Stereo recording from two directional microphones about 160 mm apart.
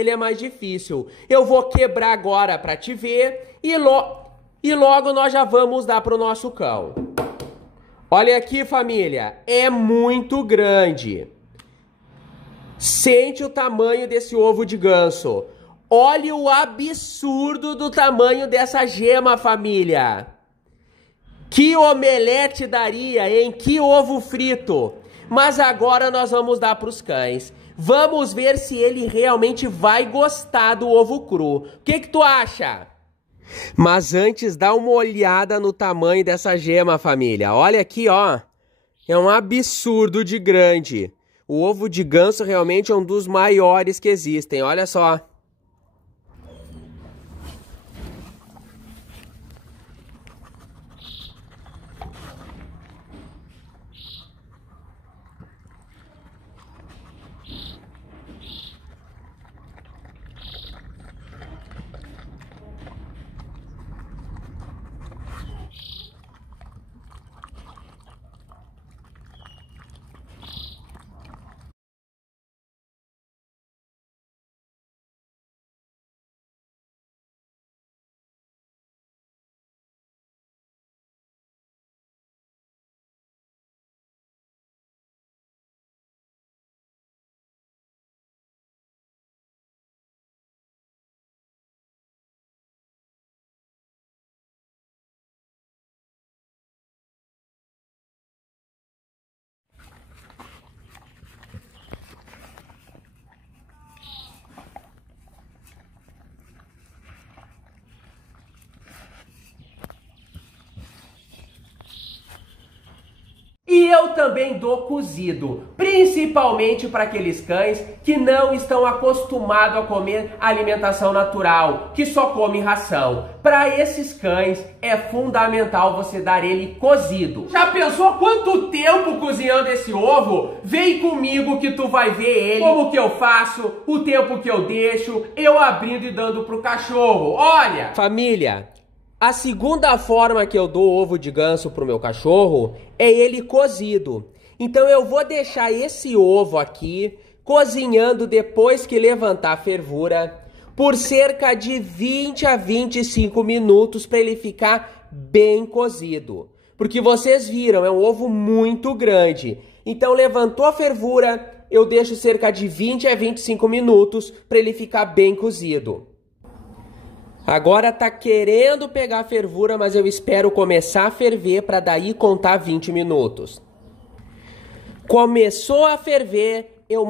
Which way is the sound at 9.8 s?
15° left (ahead or behind).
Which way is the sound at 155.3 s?
25° left (ahead or behind).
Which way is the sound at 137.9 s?
35° left (ahead or behind).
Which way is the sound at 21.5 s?
25° left (ahead or behind).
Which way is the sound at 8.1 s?
30° left (ahead or behind).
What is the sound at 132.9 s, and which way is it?
Speech, 15° right (ahead or behind).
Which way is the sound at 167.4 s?
40° left (ahead or behind).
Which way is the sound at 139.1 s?
25° left (ahead or behind).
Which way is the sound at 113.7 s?
Centre (ahead or behind).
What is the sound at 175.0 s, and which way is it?
Speech, 35° left (ahead or behind).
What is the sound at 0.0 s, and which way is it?
A woman's voice, 30° left (ahead or behind).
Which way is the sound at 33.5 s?
20° left (ahead or behind).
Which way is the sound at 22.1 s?
30° left (ahead or behind).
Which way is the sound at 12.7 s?
25° left (ahead or behind).